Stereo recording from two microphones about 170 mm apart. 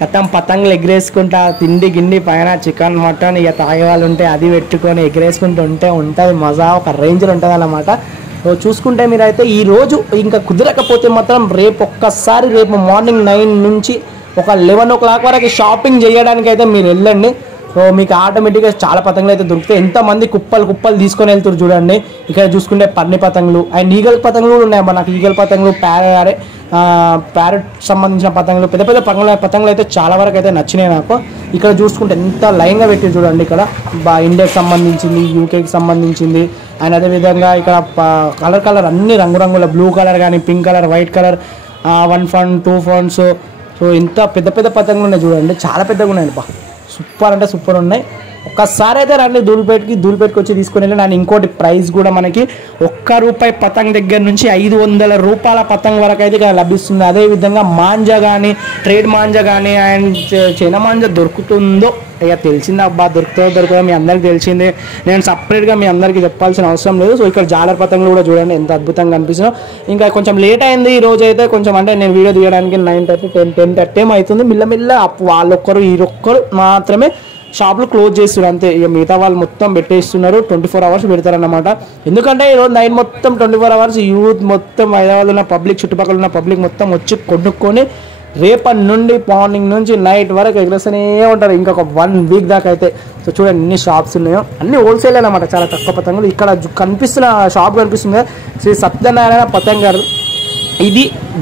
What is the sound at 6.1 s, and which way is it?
Speech, 25° right (ahead or behind).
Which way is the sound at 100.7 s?
40° right (ahead or behind).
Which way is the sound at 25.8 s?
35° right (ahead or behind).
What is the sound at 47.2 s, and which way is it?
Speech, 25° right (ahead or behind).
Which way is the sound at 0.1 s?
50° right (ahead or behind).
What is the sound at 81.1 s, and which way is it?
A man's voice, 40° right (ahead or behind).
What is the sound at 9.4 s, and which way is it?
Speech, 25° right (ahead or behind).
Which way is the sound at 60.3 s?
45° right (ahead or behind).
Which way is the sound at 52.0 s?
45° right (ahead or behind).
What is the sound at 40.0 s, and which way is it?
A man's voice, 50° right (ahead or behind).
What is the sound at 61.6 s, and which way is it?
A man's voice, 55° right (ahead or behind).